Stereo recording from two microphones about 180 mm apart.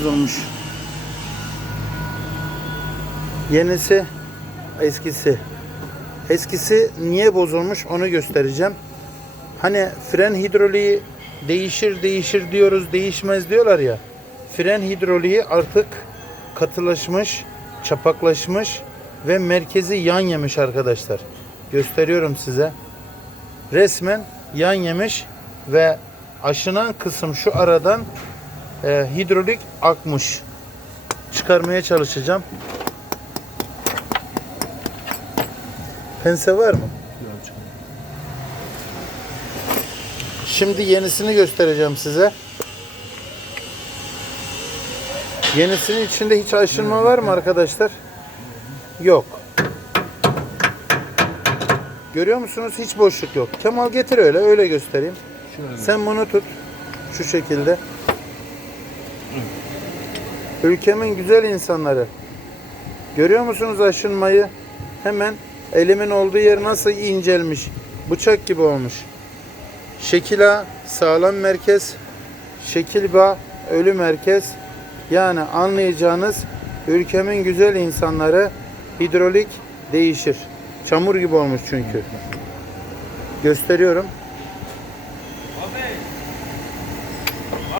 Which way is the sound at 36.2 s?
15° left (ahead or behind).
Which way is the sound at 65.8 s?
15° left (ahead or behind).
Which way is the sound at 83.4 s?
15° left (ahead or behind).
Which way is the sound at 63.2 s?
15° left (ahead or behind).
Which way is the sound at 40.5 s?
25° left (ahead or behind).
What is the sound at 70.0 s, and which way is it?
Speech, 5° left (ahead or behind).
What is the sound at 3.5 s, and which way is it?
Speech, 10° left (ahead or behind).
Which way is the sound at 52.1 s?
15° left (ahead or behind).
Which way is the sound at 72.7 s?
10° left (ahead or behind).